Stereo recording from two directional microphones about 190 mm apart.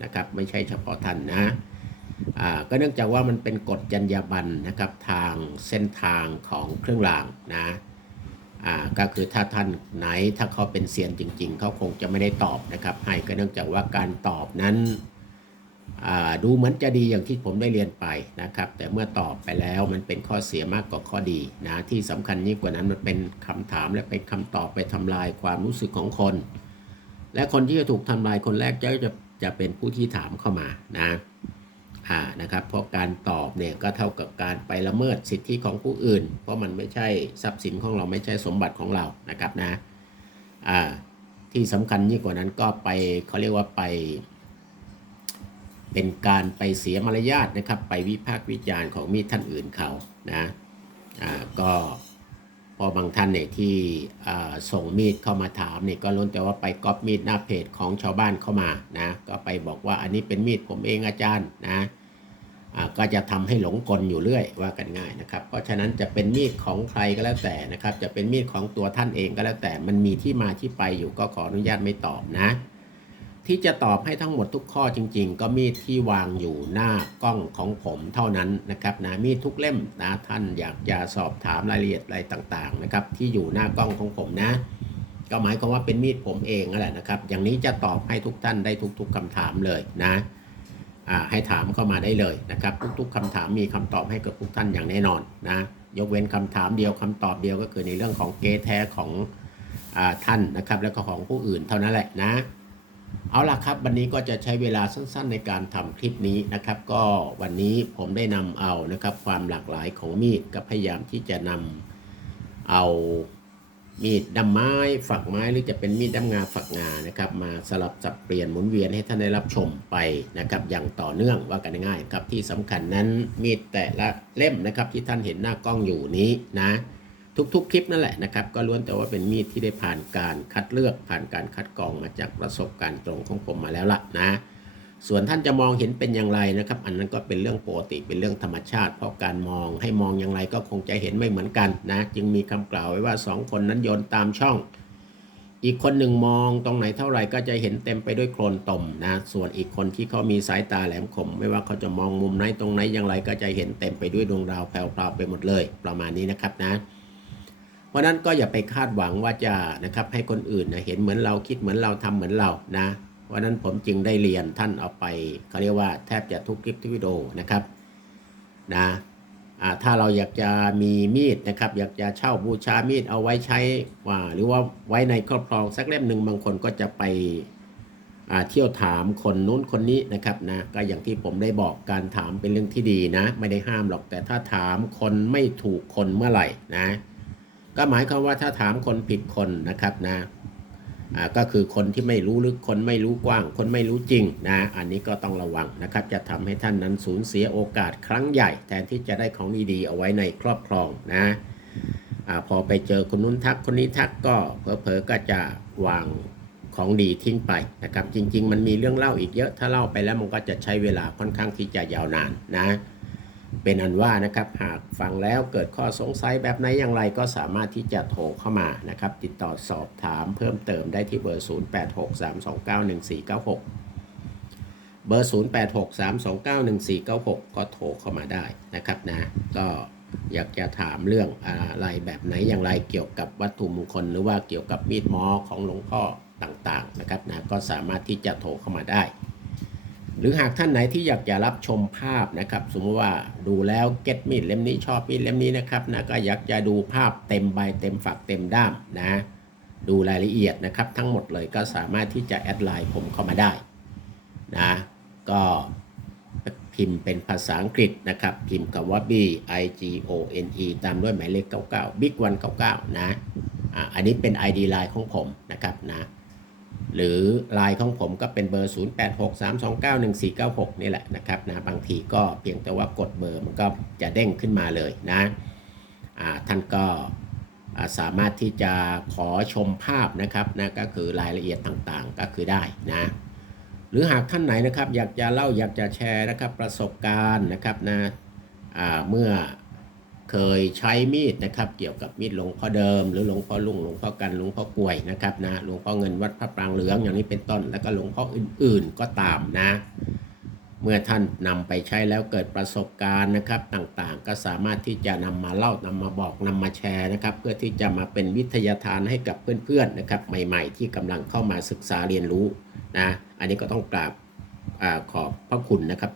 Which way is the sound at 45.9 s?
40° right (ahead or behind).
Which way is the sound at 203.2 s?
45° right (ahead or behind).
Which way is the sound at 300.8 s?
45° right (ahead or behind).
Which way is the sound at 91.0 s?
45° right (ahead or behind).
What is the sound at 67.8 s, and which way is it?
Speech, 45° right (ahead or behind).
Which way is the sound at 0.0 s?
45° right (ahead or behind).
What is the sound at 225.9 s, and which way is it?
Speech, 45° right (ahead or behind).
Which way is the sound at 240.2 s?
40° right (ahead or behind).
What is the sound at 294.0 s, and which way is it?
Speech, 45° right (ahead or behind).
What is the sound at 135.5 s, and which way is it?
Speech, 45° right (ahead or behind).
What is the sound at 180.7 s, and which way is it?
Speech, 40° right (ahead or behind).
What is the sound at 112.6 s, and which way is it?
Speech, 40° right (ahead or behind).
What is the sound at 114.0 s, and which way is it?
Speech, 40° right (ahead or behind).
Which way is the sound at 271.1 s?
45° right (ahead or behind).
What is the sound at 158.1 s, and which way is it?
Speech, 40° right (ahead or behind).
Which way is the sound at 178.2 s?
45° right (ahead or behind).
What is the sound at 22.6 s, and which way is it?
Speech, 45° right (ahead or behind).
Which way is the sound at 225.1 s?
45° right (ahead or behind).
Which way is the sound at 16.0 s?
45° right (ahead or behind).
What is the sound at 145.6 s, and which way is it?
Speech, 40° right (ahead or behind).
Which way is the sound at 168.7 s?
40° right (ahead or behind).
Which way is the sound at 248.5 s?
45° right (ahead or behind).